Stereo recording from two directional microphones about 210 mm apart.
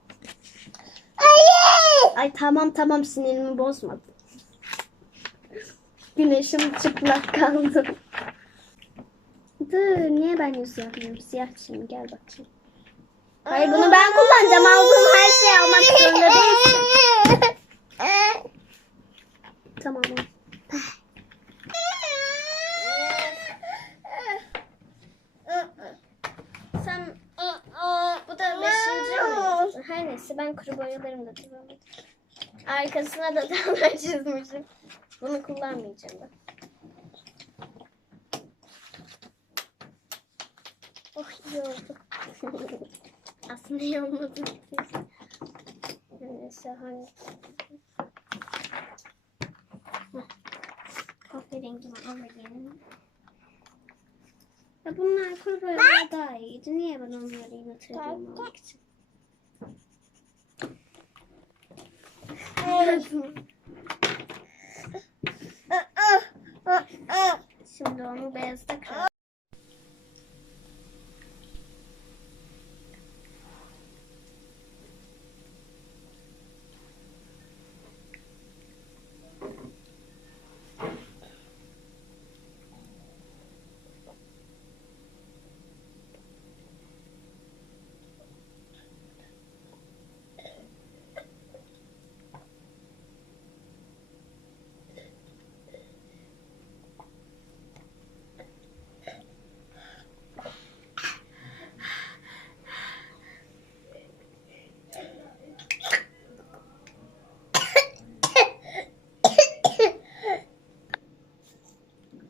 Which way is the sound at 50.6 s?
Centre (ahead or behind).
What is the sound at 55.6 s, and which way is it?
A woman's voice, 10° right (ahead or behind).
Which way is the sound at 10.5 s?
10° right (ahead or behind).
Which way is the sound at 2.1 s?
10° left (ahead or behind).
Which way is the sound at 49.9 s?
20° left (ahead or behind).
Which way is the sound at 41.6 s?
20° right (ahead or behind).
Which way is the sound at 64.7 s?
10° right (ahead or behind).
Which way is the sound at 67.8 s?
5° left (ahead or behind).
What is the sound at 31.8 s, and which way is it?
A child's voice, centre (ahead or behind).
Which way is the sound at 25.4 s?
5° right (ahead or behind).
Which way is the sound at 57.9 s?
10° right (ahead or behind).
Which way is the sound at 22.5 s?
5° right (ahead or behind).